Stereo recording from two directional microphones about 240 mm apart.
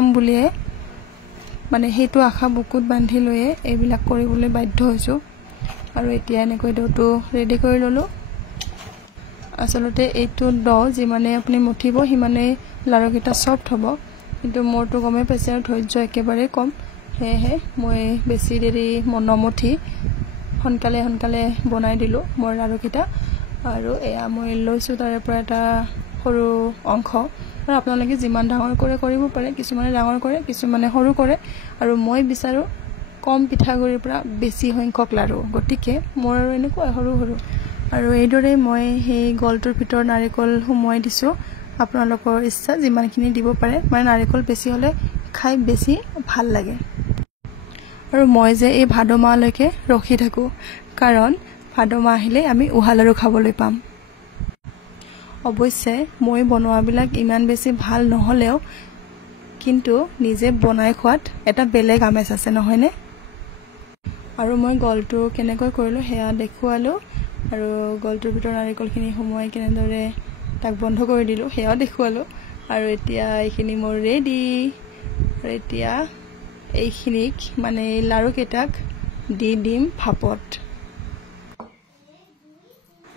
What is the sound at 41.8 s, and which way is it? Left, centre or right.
A woman's voice, left.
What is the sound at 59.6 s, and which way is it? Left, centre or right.
A woman's voice, left.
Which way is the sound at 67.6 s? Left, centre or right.
Left.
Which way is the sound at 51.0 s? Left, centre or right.
Left.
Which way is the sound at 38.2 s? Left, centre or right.
Left.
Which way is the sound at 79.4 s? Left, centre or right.
Left.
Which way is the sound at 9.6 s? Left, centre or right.
Left.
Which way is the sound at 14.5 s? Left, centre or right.
Left.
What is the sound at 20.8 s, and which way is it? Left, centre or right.
Speech, left.